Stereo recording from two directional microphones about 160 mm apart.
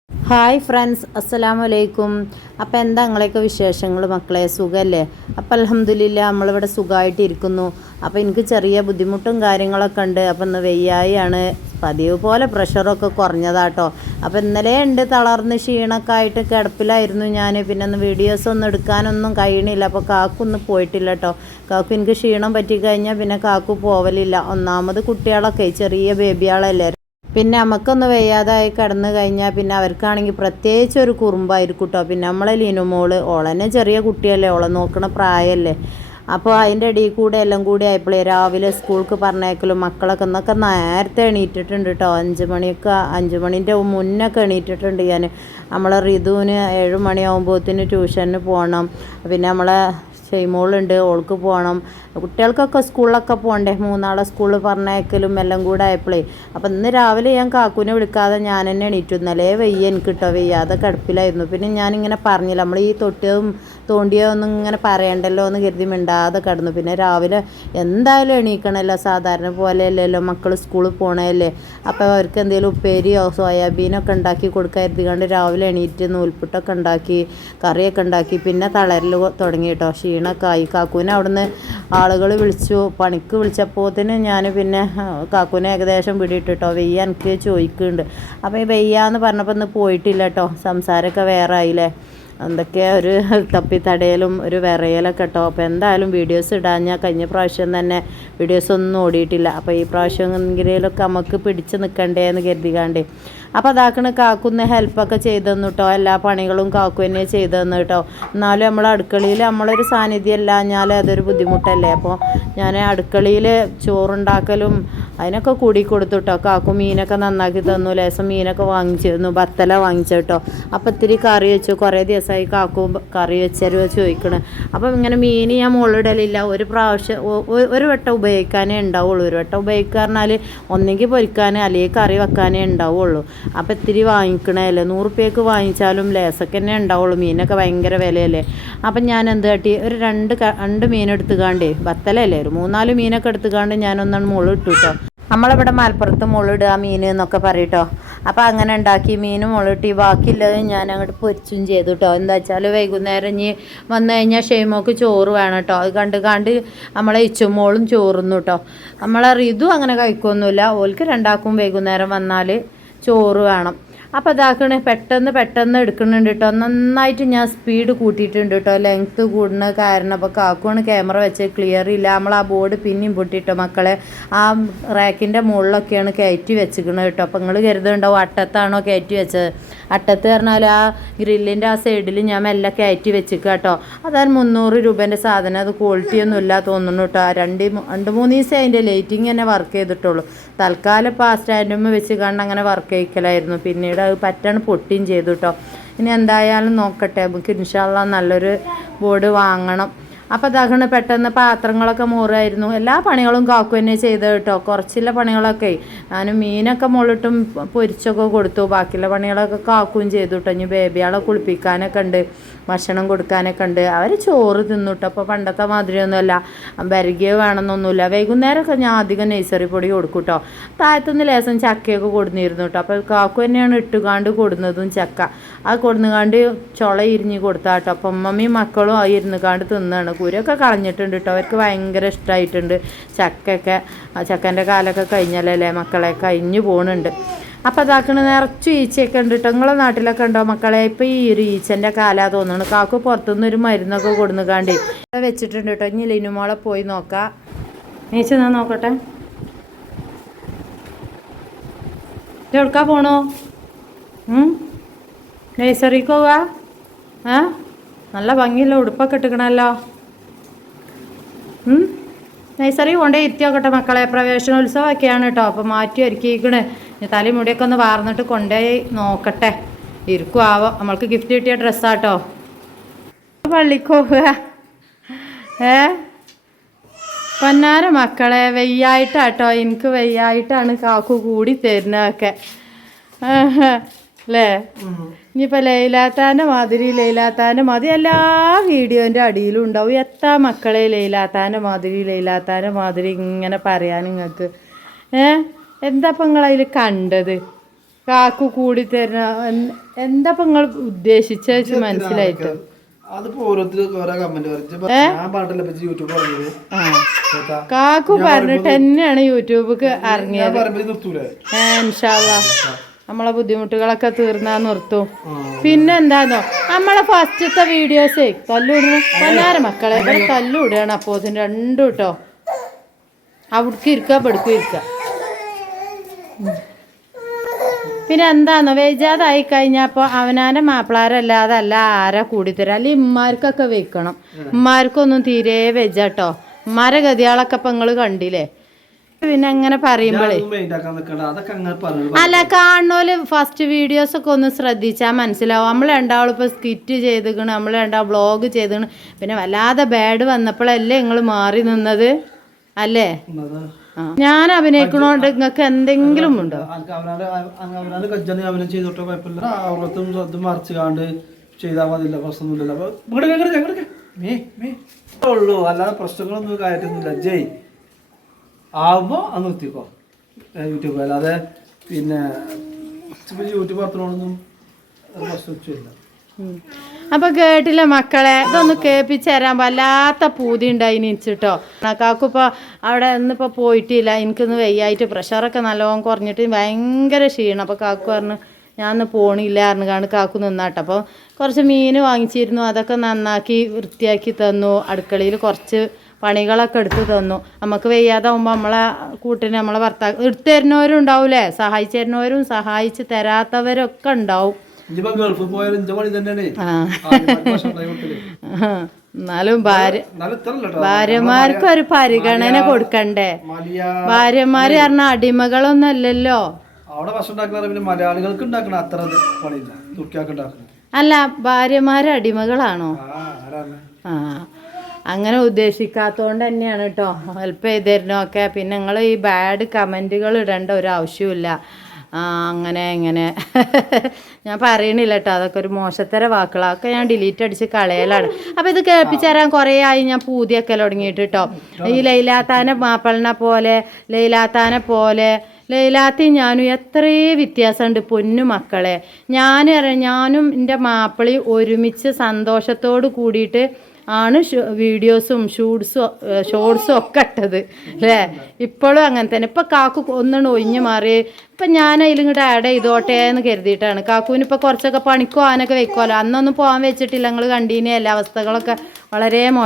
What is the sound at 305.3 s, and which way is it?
A child's voice, 10° right (ahead or behind).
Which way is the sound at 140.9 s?
5° left (ahead or behind).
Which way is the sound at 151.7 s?
30° left (ahead or behind).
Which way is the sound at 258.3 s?
Centre (ahead or behind).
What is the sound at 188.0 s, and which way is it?
A woman's voice, 15° left (ahead or behind).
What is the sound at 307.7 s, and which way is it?
A woman's voice, centre (ahead or behind).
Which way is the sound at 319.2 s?
Centre (ahead or behind).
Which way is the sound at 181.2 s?
5° left (ahead or behind).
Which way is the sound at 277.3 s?
5° right (ahead or behind).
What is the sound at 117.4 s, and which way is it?
A woman's voice, 10° left (ahead or behind).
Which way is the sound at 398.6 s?
10° left (ahead or behind).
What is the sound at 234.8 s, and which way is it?
Speech, 10° left (ahead or behind).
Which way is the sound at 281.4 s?
Centre (ahead or behind).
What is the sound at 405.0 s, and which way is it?
Speech, 5° left (ahead or behind).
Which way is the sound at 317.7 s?
10° left (ahead or behind).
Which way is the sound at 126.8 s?
10° left (ahead or behind).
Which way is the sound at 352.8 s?
Centre (ahead or behind).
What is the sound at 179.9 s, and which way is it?
A woman's voice, 20° right (ahead or behind).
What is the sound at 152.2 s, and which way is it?
Speech, 15° left (ahead or behind).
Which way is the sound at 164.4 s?
5° left (ahead or behind).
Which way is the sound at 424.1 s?
Centre (ahead or behind).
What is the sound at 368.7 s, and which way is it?
A man's voice, 10° right (ahead or behind).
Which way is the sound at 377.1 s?
Centre (ahead or behind).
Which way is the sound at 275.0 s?
5° right (ahead or behind).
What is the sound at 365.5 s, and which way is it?
A man's voice, 15° right (ahead or behind).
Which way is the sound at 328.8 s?
10° right (ahead or behind).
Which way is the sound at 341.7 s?
Centre (ahead or behind).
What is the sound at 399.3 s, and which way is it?
Speech, 5° left (ahead or behind).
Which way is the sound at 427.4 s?
Centre (ahead or behind).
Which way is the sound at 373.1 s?
5° left (ahead or behind).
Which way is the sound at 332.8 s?
30° right (ahead or behind).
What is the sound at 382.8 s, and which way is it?
Speech, 10° right (ahead or behind).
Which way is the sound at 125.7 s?
5° right (ahead or behind).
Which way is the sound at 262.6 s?
Centre (ahead or behind).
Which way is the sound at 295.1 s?
10° right (ahead or behind).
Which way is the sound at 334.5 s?
5° right (ahead or behind).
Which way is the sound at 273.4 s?
10° right (ahead or behind).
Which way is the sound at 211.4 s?
15° left (ahead or behind).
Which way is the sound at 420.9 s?
Centre (ahead or behind).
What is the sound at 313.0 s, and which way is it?
A woman's voice, 10° left (ahead or behind).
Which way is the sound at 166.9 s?
10° left (ahead or behind).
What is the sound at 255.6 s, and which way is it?
A woman's voice, 5° right (ahead or behind).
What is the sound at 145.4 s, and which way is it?
Speech, 15° left (ahead or behind).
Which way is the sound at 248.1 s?
5° right (ahead or behind).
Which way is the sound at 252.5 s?
Centre (ahead or behind).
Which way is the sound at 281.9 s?
10° right (ahead or behind).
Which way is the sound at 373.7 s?
15° right (ahead or behind).